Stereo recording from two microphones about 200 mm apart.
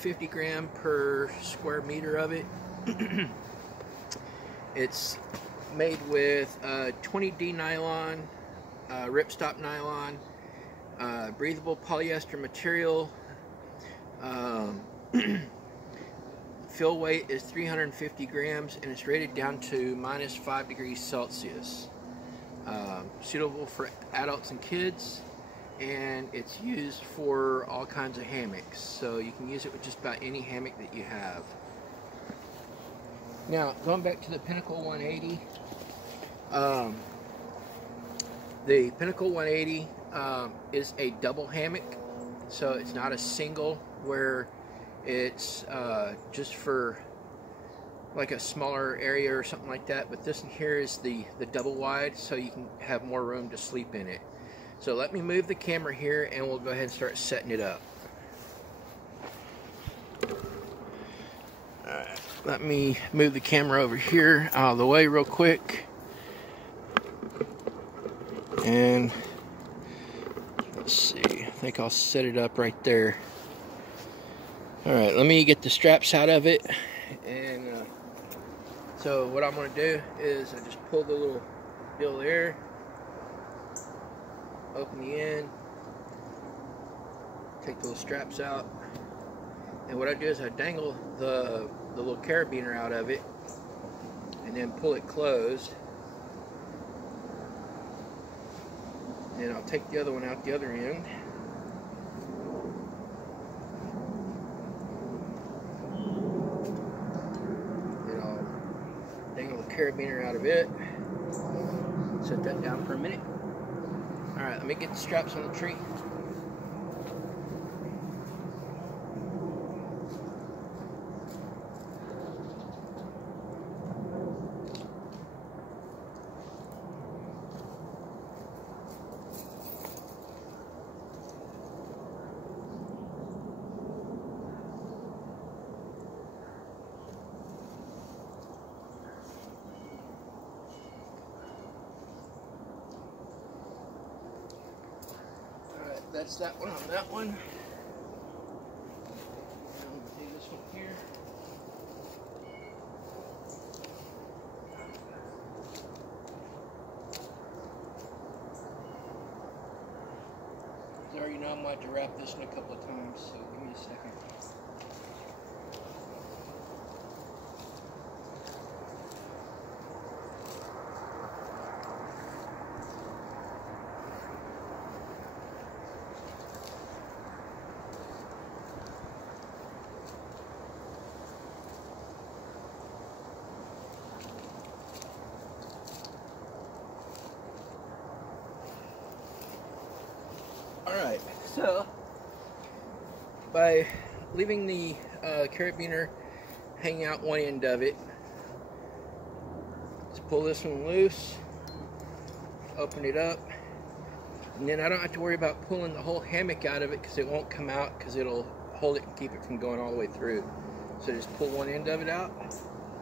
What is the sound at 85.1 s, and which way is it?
Speech, 5° right (ahead or behind).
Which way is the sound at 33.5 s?
30° right (ahead or behind).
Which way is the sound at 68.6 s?
15° left (ahead or behind).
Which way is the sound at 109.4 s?
5° right (ahead or behind).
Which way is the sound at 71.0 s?
10° left (ahead or behind).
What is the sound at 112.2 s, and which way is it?
Speech, centre (ahead or behind).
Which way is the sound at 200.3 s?
5° left (ahead or behind).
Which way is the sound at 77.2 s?
55° right (ahead or behind).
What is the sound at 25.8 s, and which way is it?
Speech, 5° left (ahead or behind).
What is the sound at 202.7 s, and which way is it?
Speech, 5° left (ahead or behind).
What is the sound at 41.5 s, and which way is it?
Speech, 5° left (ahead or behind).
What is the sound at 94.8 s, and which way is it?
Speech, 5° right (ahead or behind).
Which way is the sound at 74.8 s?
25° right (ahead or behind).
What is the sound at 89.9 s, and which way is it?
Speech, 5° right (ahead or behind).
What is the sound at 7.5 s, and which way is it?
Speech, 5° left (ahead or behind).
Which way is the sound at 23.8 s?
5° left (ahead or behind).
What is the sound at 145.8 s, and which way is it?
Speech, 20° right (ahead or behind).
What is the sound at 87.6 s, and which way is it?
Speech, 5° right (ahead or behind).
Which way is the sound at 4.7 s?
Centre (ahead or behind).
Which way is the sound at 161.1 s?
45° left (ahead or behind).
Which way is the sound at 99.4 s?
5° right (ahead or behind).